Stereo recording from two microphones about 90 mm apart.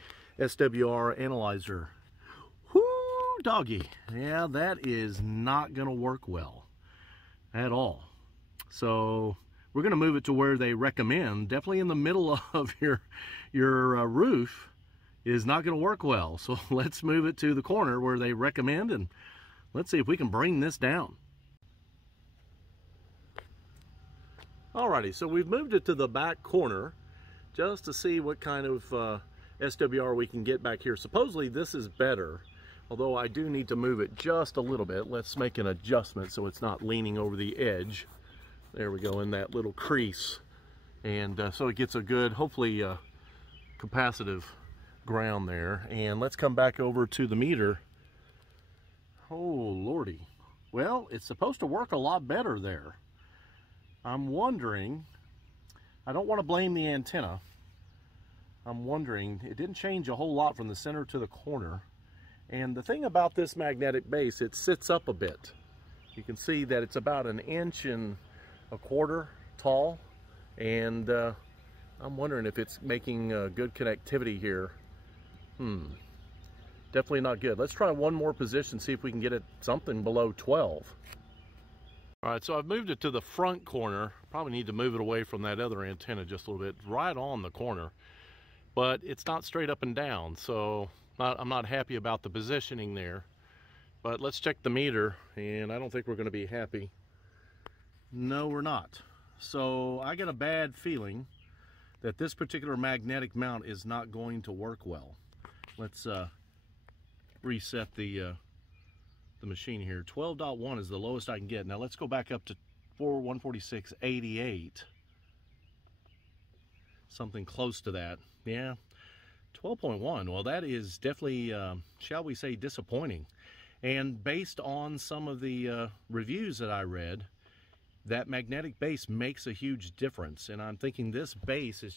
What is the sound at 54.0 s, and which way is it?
Speech, 35° right (ahead or behind).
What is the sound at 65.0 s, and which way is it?
Speech, 50° right (ahead or behind).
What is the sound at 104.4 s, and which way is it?
Speech, 5° left (ahead or behind).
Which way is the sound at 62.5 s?
40° right (ahead or behind).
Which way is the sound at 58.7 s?
35° right (ahead or behind).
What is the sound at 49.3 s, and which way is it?
Speech, 40° right (ahead or behind).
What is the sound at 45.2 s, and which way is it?
Speech, 40° right (ahead or behind).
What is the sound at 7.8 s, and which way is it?
Speech, 15° right (ahead or behind).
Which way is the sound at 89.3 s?
5° right (ahead or behind).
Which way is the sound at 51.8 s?
50° right (ahead or behind).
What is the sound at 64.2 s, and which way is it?
Speech, 75° right (ahead or behind).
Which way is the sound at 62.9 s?
25° right (ahead or behind).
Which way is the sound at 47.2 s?
70° right (ahead or behind).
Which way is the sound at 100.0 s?
65° left (ahead or behind).